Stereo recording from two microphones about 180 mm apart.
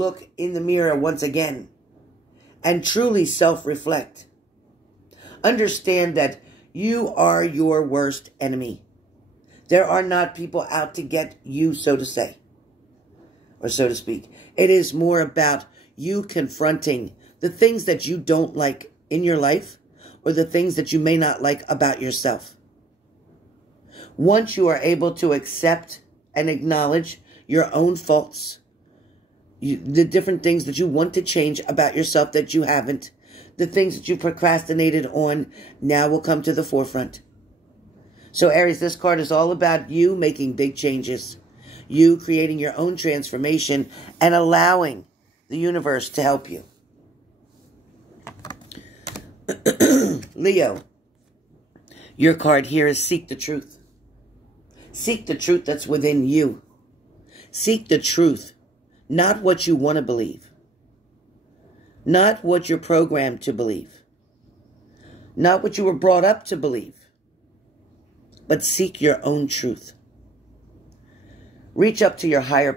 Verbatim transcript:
look in the mirror once again and truly self-reflect. Understand that you are your worst enemy. There are not people out to get you, so to say, or so to speak. It is more about you confronting the things that you don't like in your life or the things that you may not like about yourself. Once you are able to accept and acknowledge your own faults, you, the different things that you want to change about yourself that you haven't, the things that you procrastinated on now will come to the forefront. So Aries, this card is all about you making big changes, you creating your own transformation and allowing the universe to help you. Leo, your card here is seek the truth. Seek the truth that's within you. Seek the truth, not what you want to believe. Not what you're programmed to believe. Not what you were brought up to believe. But seek your own truth. Reach up to your higher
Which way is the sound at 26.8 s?
55° left (ahead or behind).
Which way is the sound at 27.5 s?
35° left (ahead or behind).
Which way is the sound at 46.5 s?
25° left (ahead or behind).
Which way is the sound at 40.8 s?
35° left (ahead or behind).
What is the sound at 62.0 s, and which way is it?
Speech, 35° left (ahead or behind).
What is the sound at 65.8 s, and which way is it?
Speech, 30° left (ahead or behind).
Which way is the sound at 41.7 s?
35° left (ahead or behind).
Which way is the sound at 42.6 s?
30° left (ahead or behind).